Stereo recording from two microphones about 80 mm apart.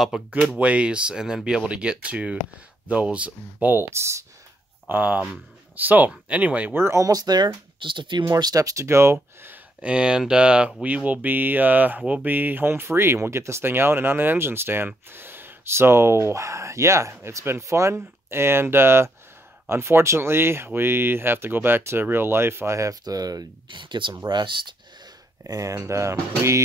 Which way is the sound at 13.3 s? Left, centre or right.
Right.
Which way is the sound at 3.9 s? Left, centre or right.
Right.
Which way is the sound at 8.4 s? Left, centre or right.
Right.